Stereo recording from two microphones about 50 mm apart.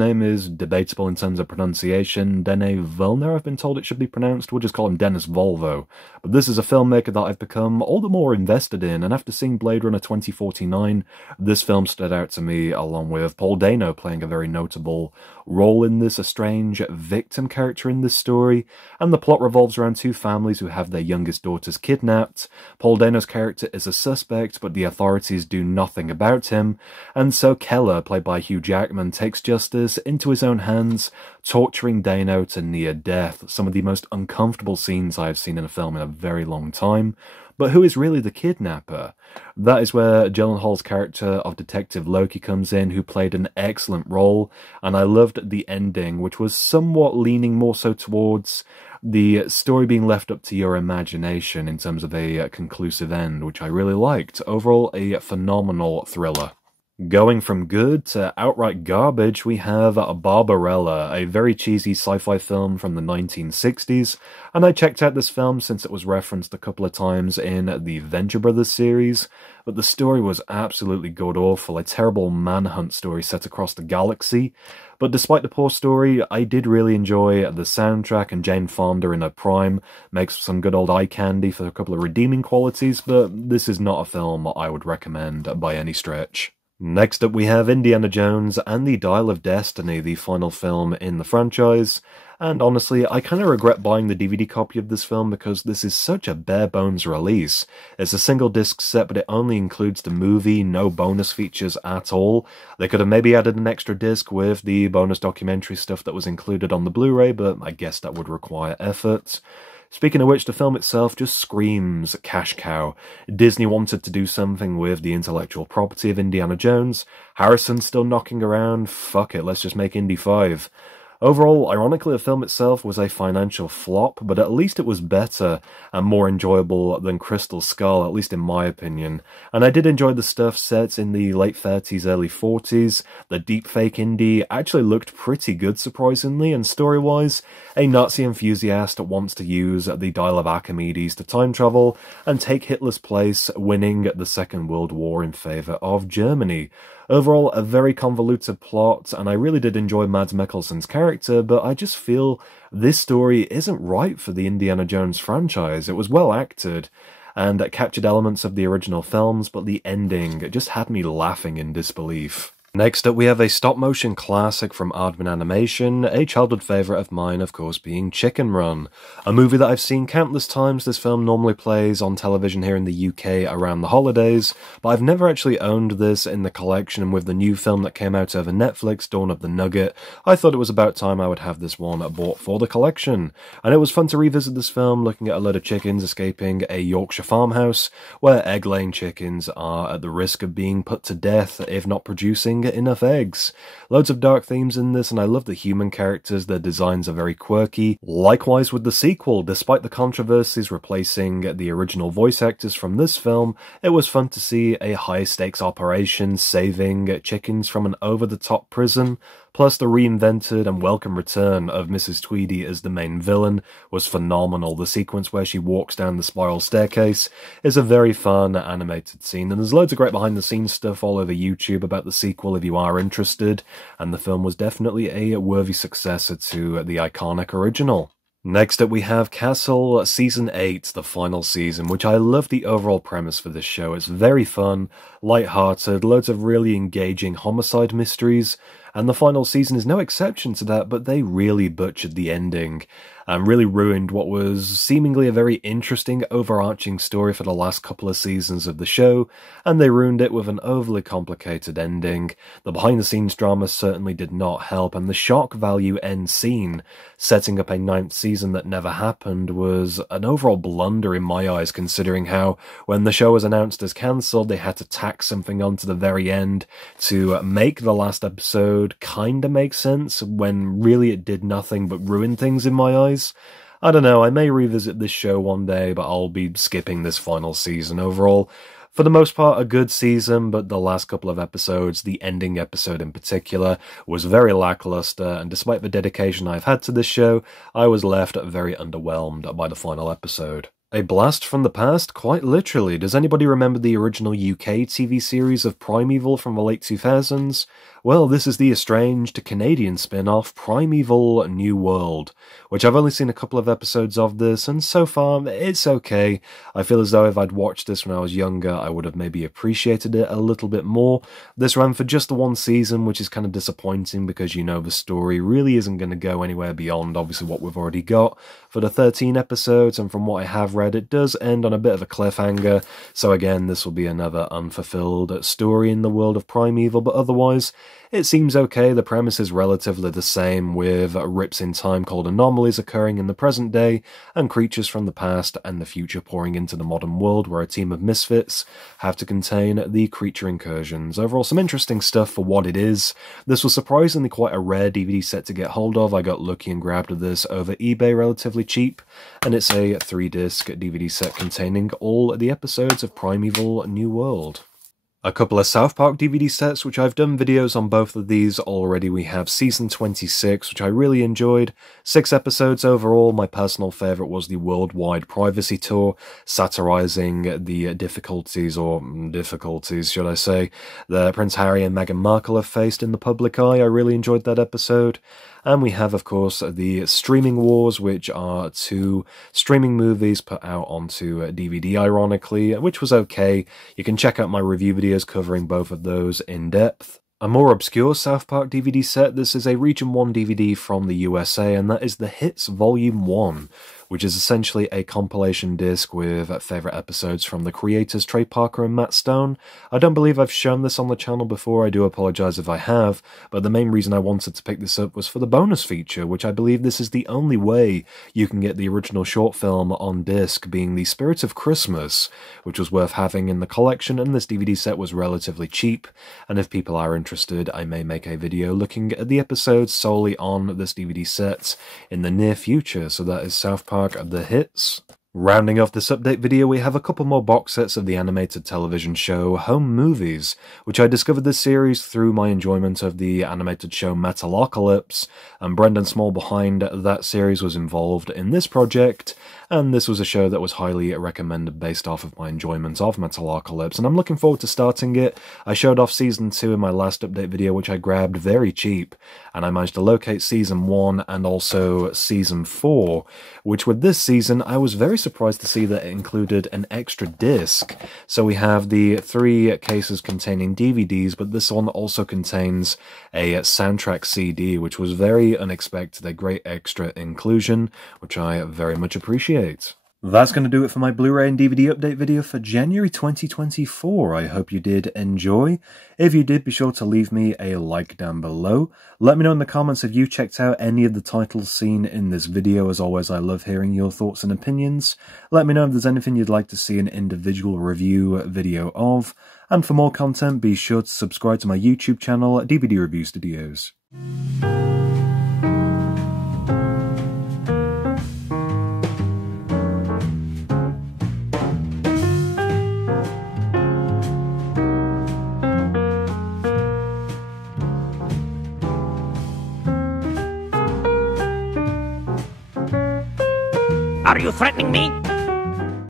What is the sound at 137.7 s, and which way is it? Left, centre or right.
Speech, right.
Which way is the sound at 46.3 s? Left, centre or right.
Right.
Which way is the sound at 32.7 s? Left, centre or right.
Right.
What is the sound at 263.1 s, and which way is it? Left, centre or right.
Speech, centre.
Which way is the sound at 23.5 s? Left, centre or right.
Right.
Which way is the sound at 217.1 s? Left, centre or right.
Right.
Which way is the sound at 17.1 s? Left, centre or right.
Right.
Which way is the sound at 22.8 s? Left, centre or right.
Right.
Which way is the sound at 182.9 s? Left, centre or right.
Centre.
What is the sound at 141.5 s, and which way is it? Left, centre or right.
Speech, right.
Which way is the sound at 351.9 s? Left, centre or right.
Centre.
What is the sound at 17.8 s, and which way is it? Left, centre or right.
Speech, right.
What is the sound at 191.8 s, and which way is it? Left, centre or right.
Speech, right.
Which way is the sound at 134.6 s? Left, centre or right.
Right.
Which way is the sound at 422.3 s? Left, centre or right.
Centre.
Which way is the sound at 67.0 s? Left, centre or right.
Right.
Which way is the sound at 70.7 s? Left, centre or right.
Right.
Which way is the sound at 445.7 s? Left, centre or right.
Centre.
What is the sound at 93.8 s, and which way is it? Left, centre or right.
Speech, right.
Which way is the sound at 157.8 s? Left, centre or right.
Right.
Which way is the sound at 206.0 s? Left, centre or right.
Right.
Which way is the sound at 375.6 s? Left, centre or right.
Centre.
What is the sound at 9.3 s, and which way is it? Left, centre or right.
Speech, right.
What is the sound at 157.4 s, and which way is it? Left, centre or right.
Speech, right.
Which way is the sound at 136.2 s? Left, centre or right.
Right.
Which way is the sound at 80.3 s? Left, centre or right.
Right.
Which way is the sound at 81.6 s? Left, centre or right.
Right.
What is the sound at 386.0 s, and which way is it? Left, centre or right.
Speech, left.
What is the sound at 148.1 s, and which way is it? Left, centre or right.
Speech, right.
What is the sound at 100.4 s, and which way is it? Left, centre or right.
Speech, centre.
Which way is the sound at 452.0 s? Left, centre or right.
Right.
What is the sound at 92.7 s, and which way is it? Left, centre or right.
Speech, right.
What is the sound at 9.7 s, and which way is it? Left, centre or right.
Speech, right.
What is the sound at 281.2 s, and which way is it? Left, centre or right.
Speech, right.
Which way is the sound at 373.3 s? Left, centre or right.
Centre.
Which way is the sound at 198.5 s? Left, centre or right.
Right.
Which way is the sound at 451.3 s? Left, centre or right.
Centre.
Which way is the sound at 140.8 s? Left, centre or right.
Right.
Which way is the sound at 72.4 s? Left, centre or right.
Right.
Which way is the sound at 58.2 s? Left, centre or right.
Right.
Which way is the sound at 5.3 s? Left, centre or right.
Right.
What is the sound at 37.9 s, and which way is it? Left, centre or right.
Speech, right.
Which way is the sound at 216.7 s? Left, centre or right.
Centre.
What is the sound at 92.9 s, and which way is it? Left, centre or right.
Speech, right.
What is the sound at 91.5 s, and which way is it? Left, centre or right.
Speech, right.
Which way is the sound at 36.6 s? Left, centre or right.
Right.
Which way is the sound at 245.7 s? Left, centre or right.
Right.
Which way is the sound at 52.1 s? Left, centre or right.
Right.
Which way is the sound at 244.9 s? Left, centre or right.
Centre.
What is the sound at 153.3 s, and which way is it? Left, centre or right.
Speech, right.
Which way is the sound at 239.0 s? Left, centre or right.
Right.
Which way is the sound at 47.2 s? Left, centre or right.
Right.